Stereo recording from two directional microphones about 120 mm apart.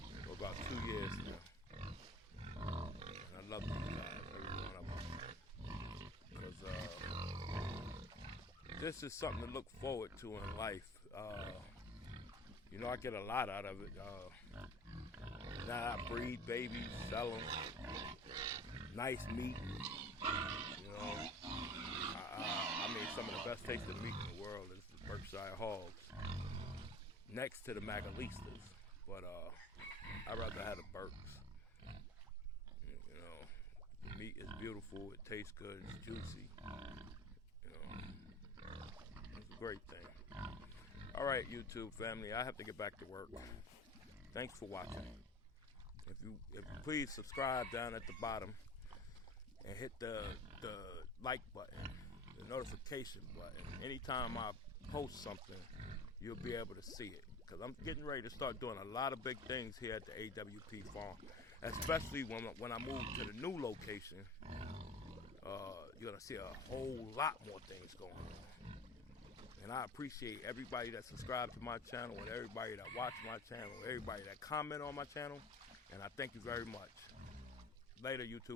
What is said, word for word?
for about two years now. And I love these guys, every one of them. Because uh, this is something to look forward to in life. Uh, you know, I get a lot out of it. Uh, now I breed babies, sell them. Nice meat. You know, I, I mean, some of the best tasting meat in the world is the Berkshire hogs, next to the Macalistas. But uh, I'd rather have the Berks. You know, the meat is beautiful. It tastes good. It's juicy. You know, it's a great thing. All right, YouTube family, I have to get back to work. Thanks for watching. If you, if you please subscribe down at the bottom and hit the the like button, the notification button. Anytime I post something, you'll be able to see it. Because I'm getting ready to start doing a lot of big things here at the A W P farm, especially when when I move to the new location. Uh, you're gonna see a whole lot more things going on. And I appreciate everybody that subscribed to my channel, and everybody that watched my channel, everybody that comment on my channel, and I thank you very much. Later, YouTube.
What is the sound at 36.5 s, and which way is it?
Roaring cats, 35° right (ahead or behind).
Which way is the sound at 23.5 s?
20° left (ahead or behind).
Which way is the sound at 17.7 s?
30° right (ahead or behind).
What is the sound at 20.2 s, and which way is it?
Grunt, 35° right (ahead or behind).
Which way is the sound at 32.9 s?
25° left (ahead or behind).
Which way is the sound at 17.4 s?
45° right (ahead or behind).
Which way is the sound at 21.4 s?
30° right (ahead or behind).